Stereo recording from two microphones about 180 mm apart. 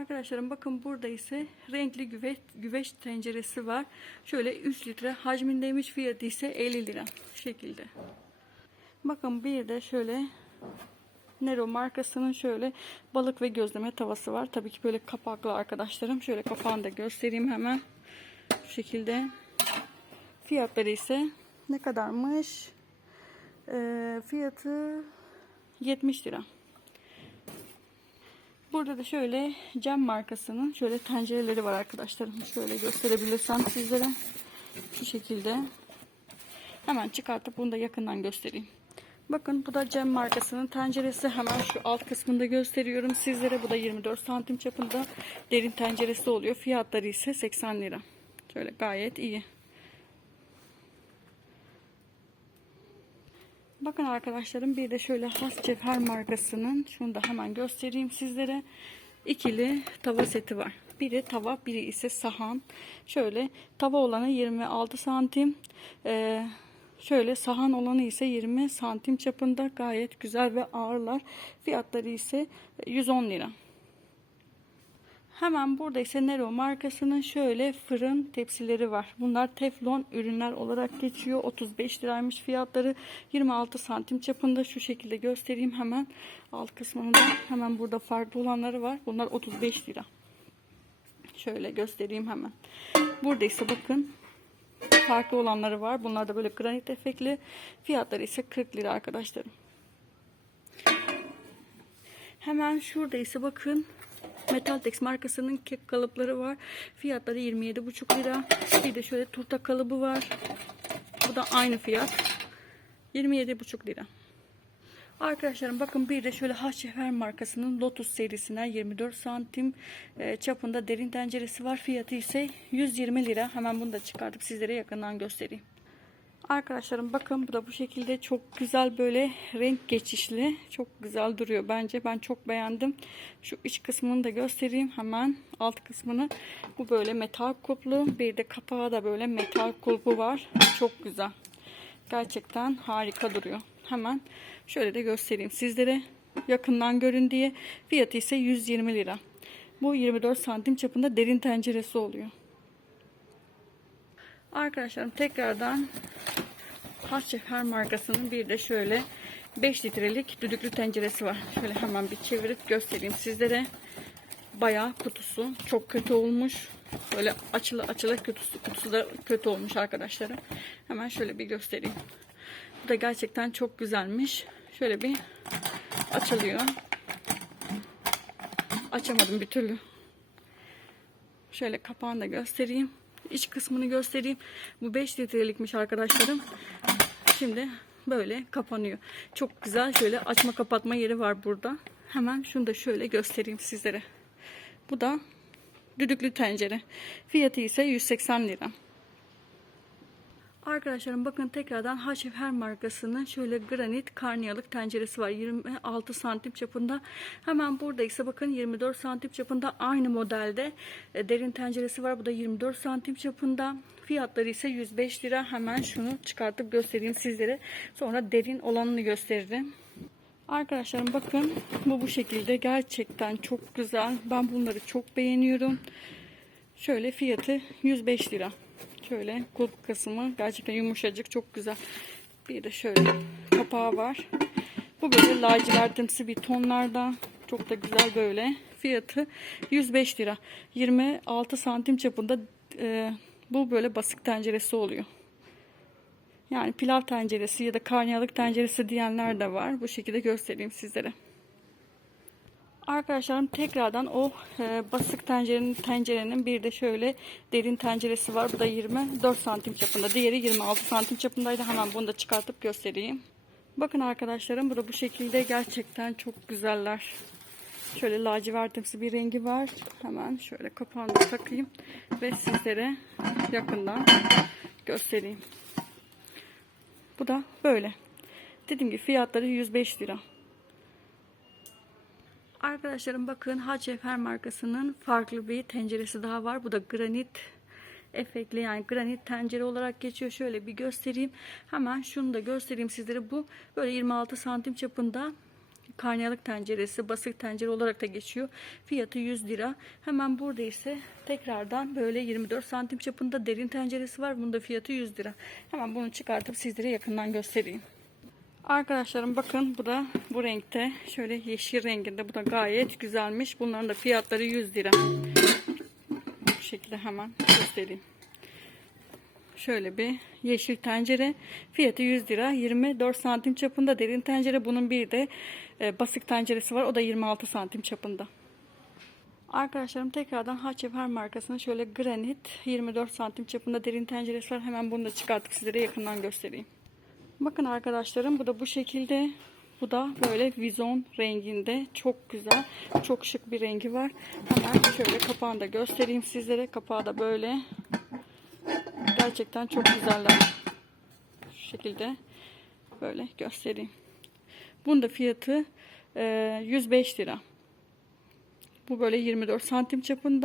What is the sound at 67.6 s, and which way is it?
A woman's voice, centre (ahead or behind).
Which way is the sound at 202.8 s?
Centre (ahead or behind).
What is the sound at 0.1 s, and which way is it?
A woman's voice, centre (ahead or behind).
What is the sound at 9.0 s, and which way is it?
A woman's voice, centre (ahead or behind).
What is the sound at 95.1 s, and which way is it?
Speech, 5° right (ahead or behind).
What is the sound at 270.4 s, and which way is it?
Speech, 10° right (ahead or behind).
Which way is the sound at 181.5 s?
5° right (ahead or behind).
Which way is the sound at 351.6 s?
5° right (ahead or behind).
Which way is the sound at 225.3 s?
Centre (ahead or behind).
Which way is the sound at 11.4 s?
5° right (ahead or behind).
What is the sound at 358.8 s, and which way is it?
Speech, centre (ahead or behind).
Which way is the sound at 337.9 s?
5° right (ahead or behind).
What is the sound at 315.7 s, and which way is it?
Dishes, 40° right (ahead or behind).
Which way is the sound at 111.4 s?
5° right (ahead or behind).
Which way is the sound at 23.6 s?
15° right (ahead or behind).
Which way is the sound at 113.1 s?
Centre (ahead or behind).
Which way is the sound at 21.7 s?
15° right (ahead or behind).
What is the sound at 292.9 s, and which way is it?
A woman's voice, centre (ahead or behind).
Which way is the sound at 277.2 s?
10° right (ahead or behind).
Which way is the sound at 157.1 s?
5° left (ahead or behind).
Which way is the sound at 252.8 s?
5° right (ahead or behind).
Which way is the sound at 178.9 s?
Centre (ahead or behind).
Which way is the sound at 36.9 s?
Centre (ahead or behind).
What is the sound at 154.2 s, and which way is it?
Speech, 5° left (ahead or behind).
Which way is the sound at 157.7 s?
10° left (ahead or behind).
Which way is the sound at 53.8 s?
Centre (ahead or behind).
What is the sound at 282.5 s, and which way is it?
Speech, centre (ahead or behind).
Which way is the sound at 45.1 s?
5° right (ahead or behind).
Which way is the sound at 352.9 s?
5° right (ahead or behind).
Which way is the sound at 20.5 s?
10° right (ahead or behind).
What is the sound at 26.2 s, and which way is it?
Speech, centre (ahead or behind).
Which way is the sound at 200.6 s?
Centre (ahead or behind).